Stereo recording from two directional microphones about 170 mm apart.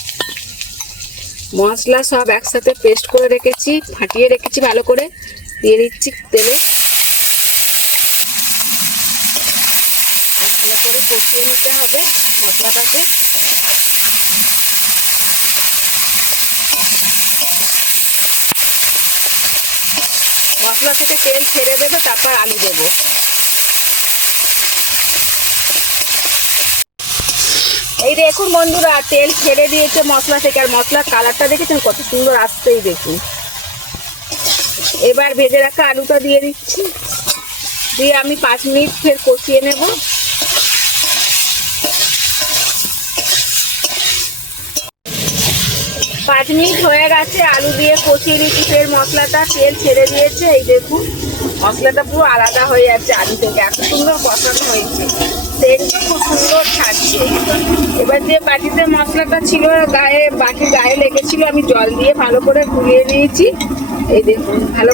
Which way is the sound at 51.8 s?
70° left (ahead or behind).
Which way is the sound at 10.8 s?
15° left (ahead or behind).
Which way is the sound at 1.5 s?
45° left (ahead or behind).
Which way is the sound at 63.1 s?
55° left (ahead or behind).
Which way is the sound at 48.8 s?
75° left (ahead or behind).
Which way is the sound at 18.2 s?
5° left (ahead or behind).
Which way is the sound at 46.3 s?
55° left (ahead or behind).